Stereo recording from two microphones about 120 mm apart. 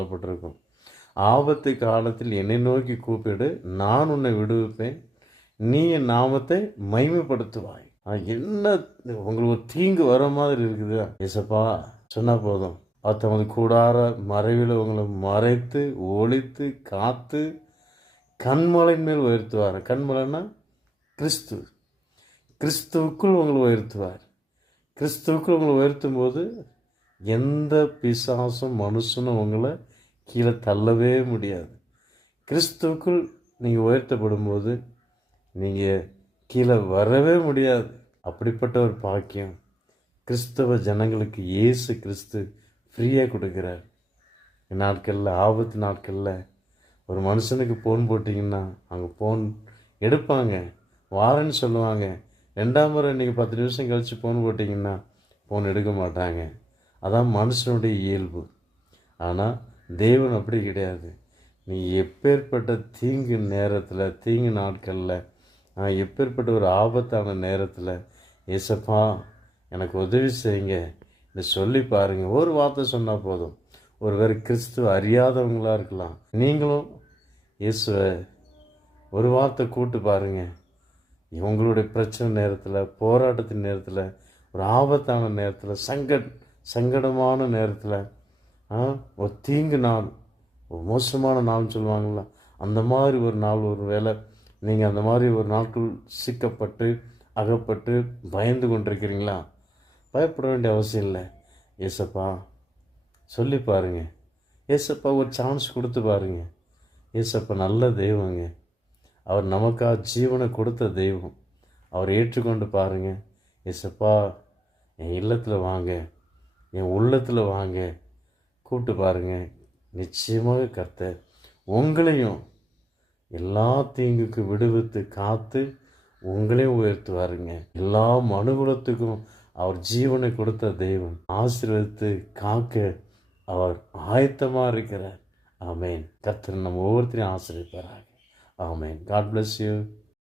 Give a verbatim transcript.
சொல்லப்பட்டிருக்கும். ஆபத்து காலத்தில் என்னை நோக்கி கூப்பிடு, நான் உன்னை விடுவிப்பேன், நீ என் நாமத்தை மகிமைப்படுத்துவாய். என்ன உங்களுக்கு ஒரு தீங்கு வர மாதிரி இருக்குது, ஏசப்பா சொன்னா போதும். மற்றவங்க கூடார மறைவில் உங்களை மறைத்து ஒழித்து காத்து கண்மலையின் மேல் உயர்த்துவார். கண்மலைன்னா கிறிஸ்து, கிறிஸ்துவுக்குள் உங்களை உயர்த்துவார். கிறிஸ்துவுக்குள் உங்களை உயர்த்தும் போது எந்த பிசாசும் மனுஷனும் உங்களை கீழே தள்ளவே முடியாது. கிறிஸ்துவுக்குள் நீங்கள் உயர்த்தப்படும் போது நீங்கள் கீழே வரவே முடியாது. அப்படிப்பட்ட ஒரு பாக்கியம் கிறிஸ்தவ ஜனங்களுக்கு இயேசு கிறிஸ்து ஃப்ரீயாக கொடுக்குறார். நாட்களில், ஆபத்து நாட்களில் ஒரு மனுஷனுக்கு ஃபோன் போட்டிங்கன்னா அவங்க ஃபோன் எடுப்பாங்க, வாரன்னு சொல்லுவாங்க. ரெண்டாம் முறை இன்றைக்கி பத்து நிமிஷம் கழித்து ஃபோன் போட்டிங்கன்னா ஃபோன் எடுக்க மாட்டாங்க. அதான் மனுஷனுடைய இயல்பு. ஆனால் தேவன் அப்படி கிடையாது. நீ எப்பேற்பட்ட தீங்கு நேரத்தில், தீங்கு நாட்களில், எப்பேற்பட்ட ஒரு ஆபத்தான நேரத்தில் ஏசப்பா எனக்கு உதவி செய்யுங்க என்று சொல்லி பாருங்கள். ஒரு வார்த்தை சொன்னால் போதும். ஒருவர் கிறிஸ்துவ அறியாதவங்களாக இருக்கலாம், நீங்களும் இயேசுவை ஒரு வார்த்தை கூட்டு பாருங்கள். உங்களுடைய பிரச்சனை நேரத்தில், போராட்டத்தின் நேரத்தில், ஒரு ஆபத்தான நேரத்தில், சங்கட் சங்கடமான நேரத்தில், ஒரு தீங்கு நாள், ஒரு மோசமான நாள்னு சொல்லுவாங்களா, அந்த மாதிரி ஒரு நாள், ஒரு வேளை நீங்கள் அந்த மாதிரி ஒரு நாட்கள் சிக்கப்பட்டு அகப்பட்டு பயந்து கொண்டிருக்கிறீங்களா? பயப்பட வேண்டிய அவசியம் இல்லை. ஏசப்பா சொல்லி பாருங்கள். ஏசப்பா ஒரு சான்ஸ் கொடுத்து பாருங்கள். ஏசப்பா நல்ல தெய்வங்க. அவர் நமக்காக ஜீவனை கொடுத்த தெய்வம். அவர் ஏற்றுக்கொண்டு பாருங்கள். ஏசப்பா என் இல்லத்தில் வாங்க, என் உள்ளத்தில் வாங்க, கூப்பிட்டு பாருங்கள். நிச்சயமாக கர்த்தர் உங்களையும் எல்லா தீங்குக்கு விடுவித்து காத்து உங்களையும் உயர்த்துவாருங்க. எல்லா மனுகுலத்துக்கும் அவர் ஜீவனை கொடுத்த தெய்வம். ஆசீர்வதித்து காக்க அவர் ஆயத்தமாக இருக்கிறார். ஆமேன். கர்த்தர் நம்ம ஒவ்வொருத்தரையும் ஆசீர்வதிப்பாராக. ஆமேன். God bless you.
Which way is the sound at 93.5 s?
30° left (ahead or behind).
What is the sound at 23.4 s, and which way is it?
Speech, 35° left (ahead or behind).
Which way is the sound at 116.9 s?
30° left (ahead or behind).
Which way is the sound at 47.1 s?
35° left (ahead or behind).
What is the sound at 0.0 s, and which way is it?
Speech, 30° left (ahead or behind).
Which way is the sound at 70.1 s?
25° left (ahead or behind).